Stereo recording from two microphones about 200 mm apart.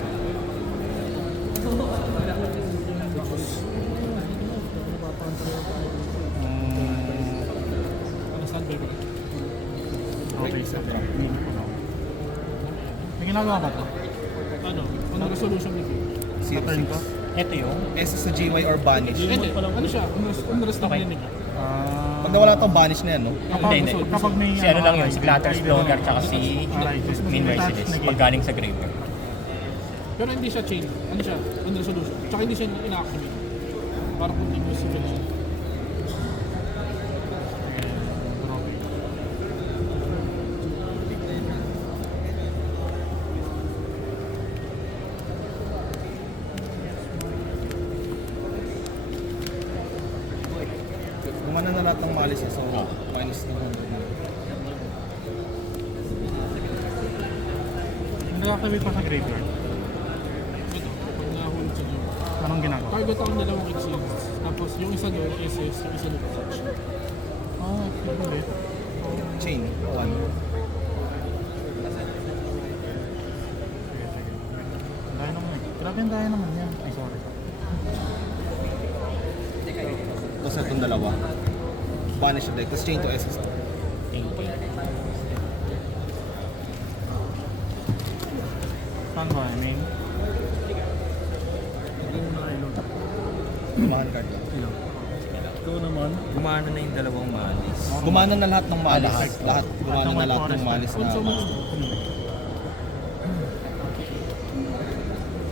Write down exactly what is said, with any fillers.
Okay, sir. May ginagawa ba ito? Ano? Ano resolution nito? Pattern ko? Ito yung? S sa G Y or vanish? Ito. Ano siya? Unrest okay. Na uh, pag nawala itong vanish na yan, no? Kapag, hindi, hindi. Kapag may... Si ano lang yun, si Clutter's Blogger tsaka si Main Mercedes. Pag galing sa graveyard. Pero hindi siya chain. Ano siya? Unresolution. Tsaka hindi siya ina-activate. Para continuous siya. Gumana na lahat ng malis so oh. Minus two hundred na. Nakakawit pa sa graveyard. Ito, pag nahulog sa doon. Anong ginagawa? Target ang dalawang exceeds. Tapos yung isa doon is is yung isa doon touch. Ah, okay. Chain, one. Dahil naman eh. Grabe yung dahil naman yan. Ay, sorry. Tapos itong dalawa. Vanish the deck. Tapos chain to S. Saan ba? I mean? Hindi mo na reload. Gumahan card. Ikaw naman. Gumana na yung dalawang malis. Gumana na lahat ng malis. Lahat. Lahat. Gumana na lahat ng malis na.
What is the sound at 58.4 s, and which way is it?
Speech, 25° right (ahead or behind).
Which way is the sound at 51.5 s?
50° right (ahead or behind).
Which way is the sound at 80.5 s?
25° right (ahead or behind).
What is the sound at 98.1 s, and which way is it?
A man's voice, 40° right (ahead or behind).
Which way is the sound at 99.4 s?
40° right (ahead or behind).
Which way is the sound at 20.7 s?
35° left (ahead or behind).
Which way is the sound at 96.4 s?
60° left (ahead or behind).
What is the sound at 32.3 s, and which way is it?
Speech, 35° left (ahead or behind).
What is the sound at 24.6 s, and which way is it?
Speech, 50° left (ahead or behind).